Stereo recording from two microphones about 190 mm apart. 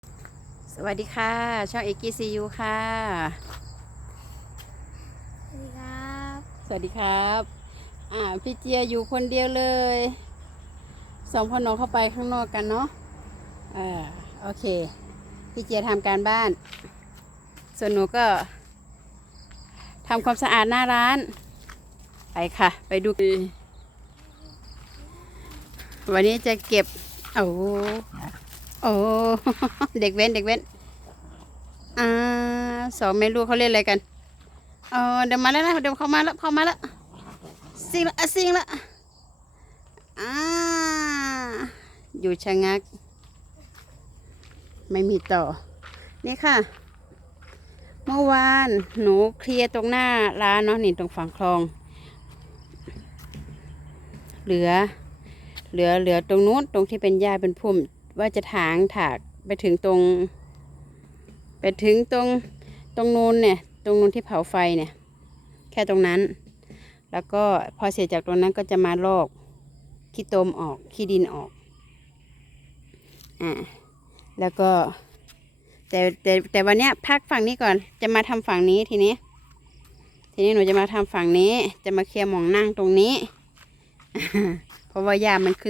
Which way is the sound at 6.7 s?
30° right (ahead or behind).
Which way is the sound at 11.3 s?
30° right (ahead or behind).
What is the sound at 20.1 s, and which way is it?
Speech, 5° right (ahead or behind).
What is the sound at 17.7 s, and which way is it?
Speech, 5° right (ahead or behind).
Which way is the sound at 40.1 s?
Centre (ahead or behind).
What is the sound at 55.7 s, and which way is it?
Speech, centre (ahead or behind).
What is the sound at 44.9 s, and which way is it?
Speech, 20° right (ahead or behind).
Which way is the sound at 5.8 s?
5° left (ahead or behind).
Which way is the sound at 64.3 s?
Centre (ahead or behind).